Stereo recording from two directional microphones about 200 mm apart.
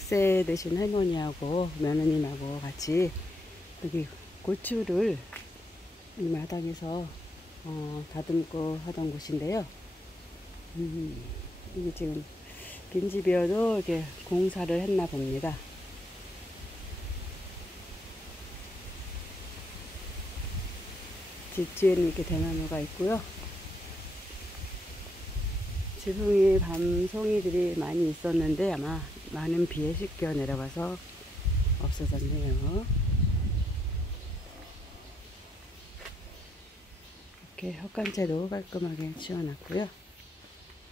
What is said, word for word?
세 되신 할머니하고 며느님하고 같이 여기 고추를 이 마당에서 어, 다듬고 하던 곳인데요. 음, 이게 지금 빈집이어도 이렇게 공사를 했나 봅니다. 집 뒤에는 이렇게 대나무가 있고요. 지붕에 밤송이들이 많이 있었는데 아마 많은 비에 씻겨 내려가서 없어졌네요. 이렇게 헛간채도 깔끔하게 치워놨고요.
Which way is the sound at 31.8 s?
25° left (ahead or behind).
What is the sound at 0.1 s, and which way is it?
Speech, 10° left (ahead or behind).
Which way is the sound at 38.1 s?
15° left (ahead or behind).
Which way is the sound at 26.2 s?
5° right (ahead or behind).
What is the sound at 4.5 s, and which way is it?
Speech, 10° left (ahead or behind).